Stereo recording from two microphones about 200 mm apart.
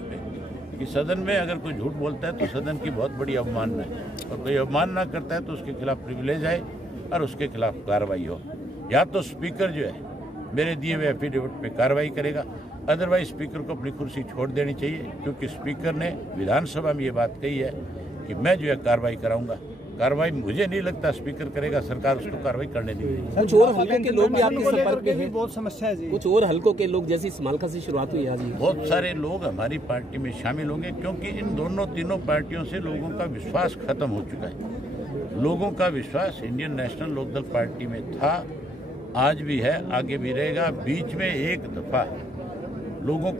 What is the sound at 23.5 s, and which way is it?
A man's voice, 35° right (ahead or behind).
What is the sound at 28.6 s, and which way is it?
A man's voice, 5° left (ahead or behind).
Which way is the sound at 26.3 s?
35° right (ahead or behind).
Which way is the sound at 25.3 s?
Centre (ahead or behind).